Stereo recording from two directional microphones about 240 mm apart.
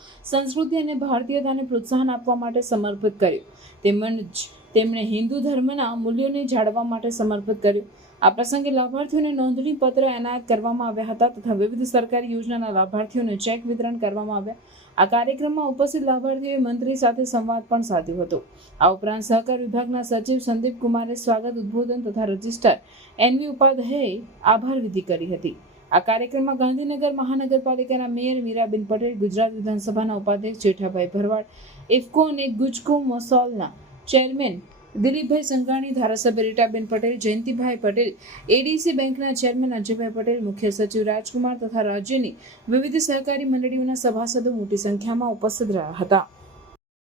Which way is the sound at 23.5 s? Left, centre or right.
Right.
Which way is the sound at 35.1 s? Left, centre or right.
Right.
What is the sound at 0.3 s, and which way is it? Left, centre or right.
A woman's voice, right.